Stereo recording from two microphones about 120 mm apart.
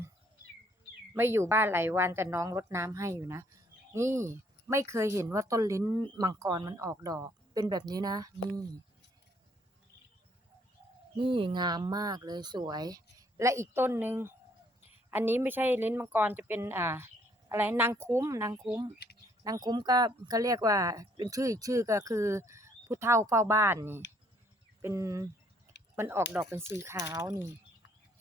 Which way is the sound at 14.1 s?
20° right (ahead or behind).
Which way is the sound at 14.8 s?
15° right (ahead or behind).